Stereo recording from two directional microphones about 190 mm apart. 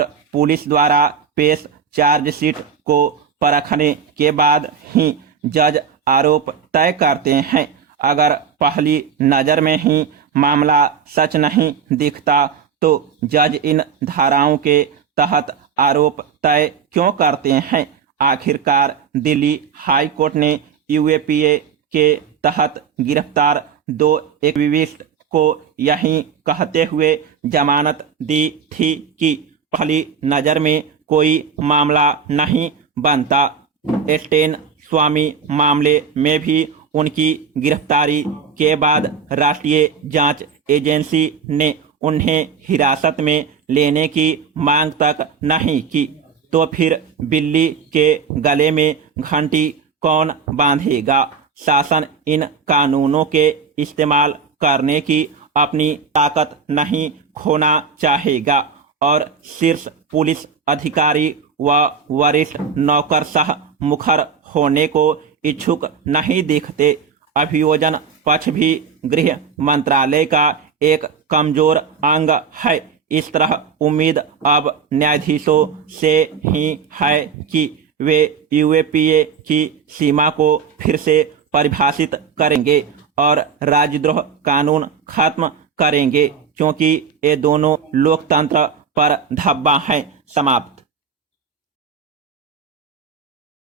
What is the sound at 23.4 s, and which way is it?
Speech, 50° right (ahead or behind).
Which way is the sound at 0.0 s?
55° right (ahead or behind).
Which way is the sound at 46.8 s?
45° right (ahead or behind).